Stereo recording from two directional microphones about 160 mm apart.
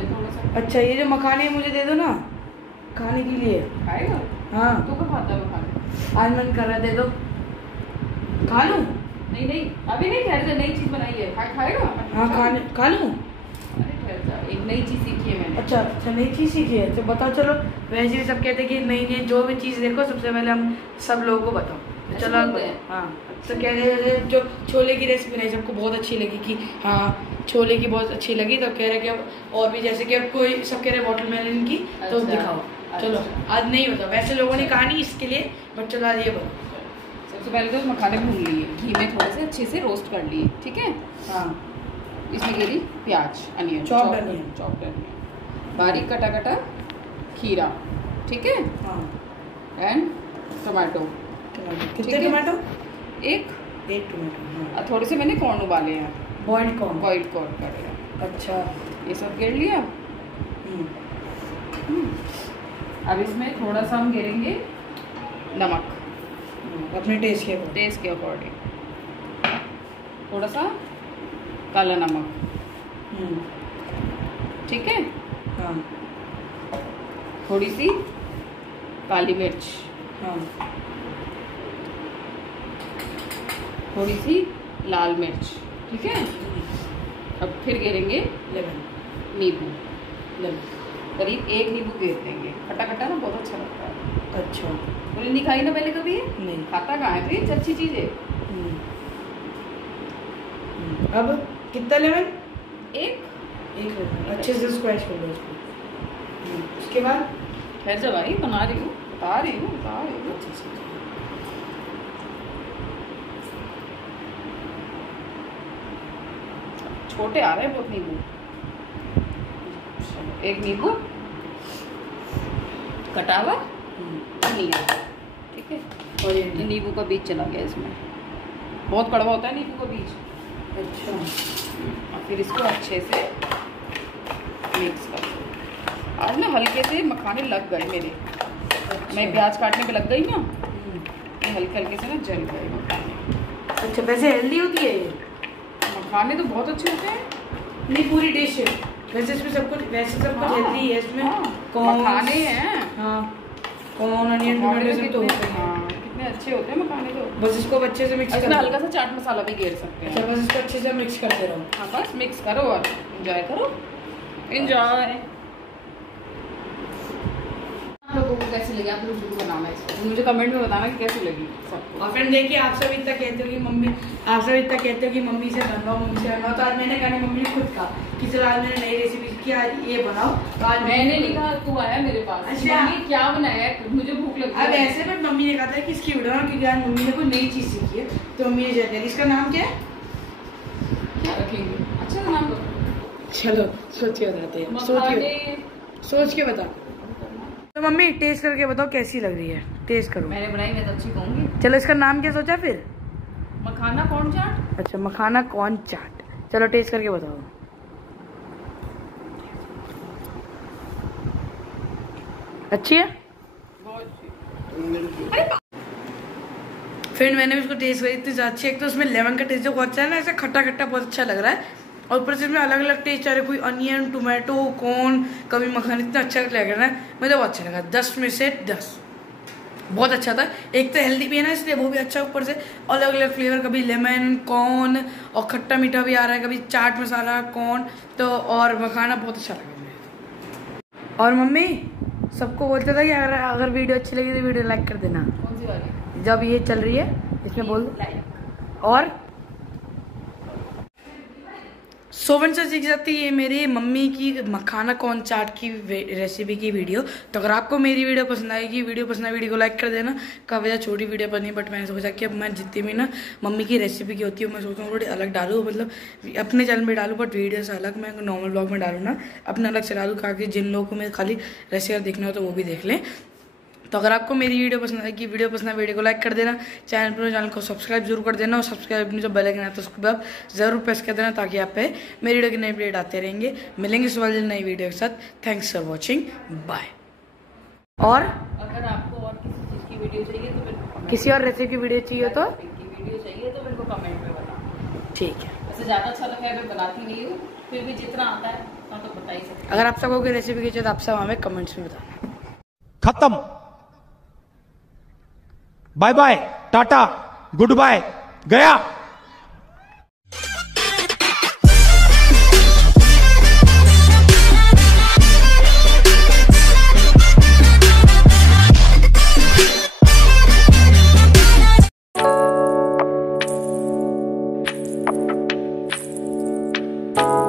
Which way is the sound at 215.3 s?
60° right (ahead or behind).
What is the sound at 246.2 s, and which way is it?
A woman's voice, 15° right (ahead or behind).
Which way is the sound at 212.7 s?
25° right (ahead or behind).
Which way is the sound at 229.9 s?
Centre (ahead or behind).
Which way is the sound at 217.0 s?
Centre (ahead or behind).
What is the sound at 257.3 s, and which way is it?
A man's voice, centre (ahead or behind).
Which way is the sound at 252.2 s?
Centre (ahead or behind).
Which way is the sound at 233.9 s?
Centre (ahead or behind).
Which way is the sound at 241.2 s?
20° right (ahead or behind).